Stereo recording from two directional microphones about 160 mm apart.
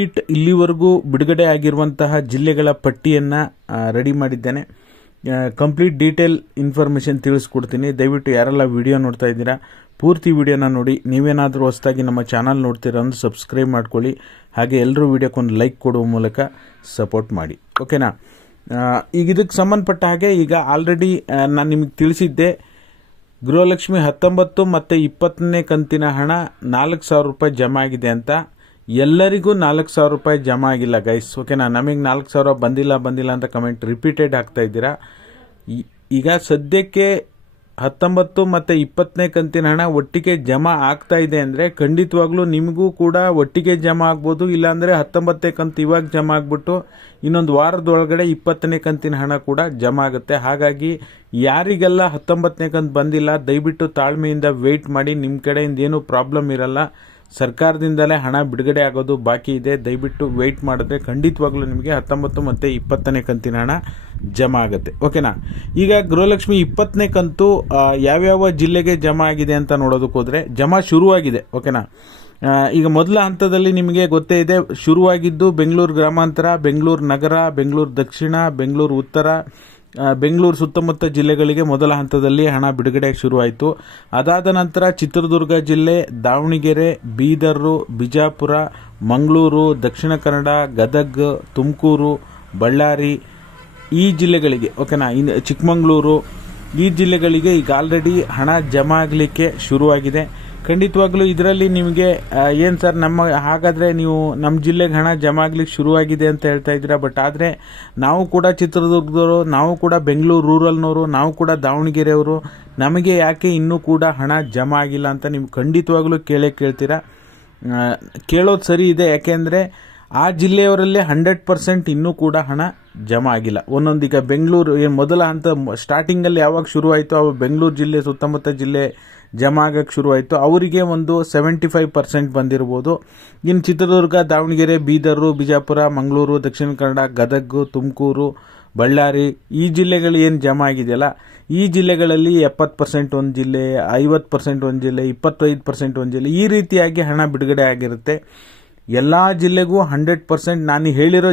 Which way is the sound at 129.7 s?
25° left (ahead or behind).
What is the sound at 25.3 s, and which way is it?
Speech, 25° left (ahead or behind).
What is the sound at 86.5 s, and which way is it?
Speech, 35° left (ahead or behind).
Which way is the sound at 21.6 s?
30° left (ahead or behind).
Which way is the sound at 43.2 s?
30° left (ahead or behind).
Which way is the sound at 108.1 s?
30° left (ahead or behind).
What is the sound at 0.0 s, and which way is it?
Speech, 40° left (ahead or behind).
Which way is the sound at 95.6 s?
25° left (ahead or behind).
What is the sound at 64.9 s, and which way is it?
Speech, 45° left (ahead or behind).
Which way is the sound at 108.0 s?
20° left (ahead or behind).